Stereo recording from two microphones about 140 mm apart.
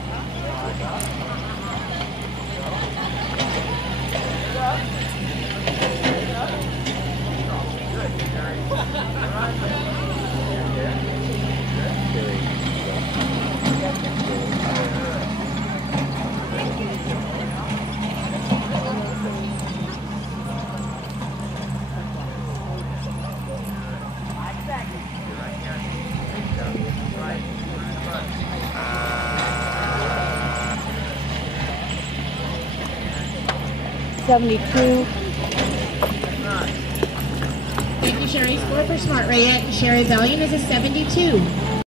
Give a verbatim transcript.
seventy-two. Thank you, Sherry. Score for Smart Rayette. Sherry Valiant is a seventy-two.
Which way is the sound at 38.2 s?
30° left (ahead or behind).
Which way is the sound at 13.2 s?
35° right (ahead or behind).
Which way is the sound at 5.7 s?
45° right (ahead or behind).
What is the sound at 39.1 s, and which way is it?
A woman's voice, 30° left (ahead or behind).